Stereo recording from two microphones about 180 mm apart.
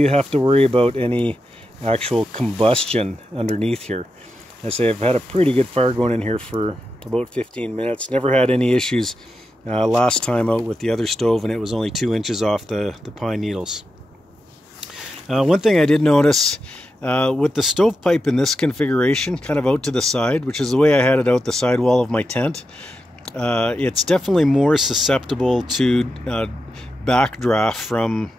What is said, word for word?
You have to worry about any actual combustion underneath here. I say I've had a pretty good fire going in here for about fifteen minutes. Never had any issues uh, last time out with the other stove, and it was only two inches off the, the pine needles. Uh, one thing I did notice uh, with the stovepipe in this configuration, kind of out to the side, which is the way I had it out the side wall of my tent, uh, it's definitely more susceptible to uh, backdraft from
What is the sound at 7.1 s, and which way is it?
Speech, 5° left (ahead or behind).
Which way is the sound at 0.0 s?
35° right (ahead or behind).